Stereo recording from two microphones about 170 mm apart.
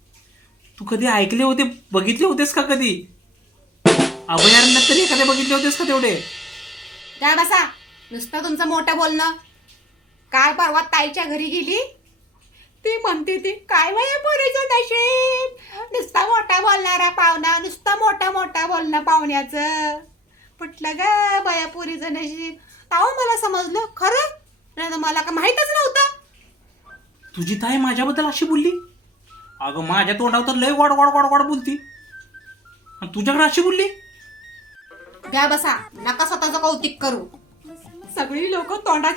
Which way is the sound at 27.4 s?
20° left (ahead or behind).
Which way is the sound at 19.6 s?
20° left (ahead or behind).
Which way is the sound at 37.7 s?
Centre (ahead or behind).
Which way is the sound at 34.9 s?
Centre (ahead or behind).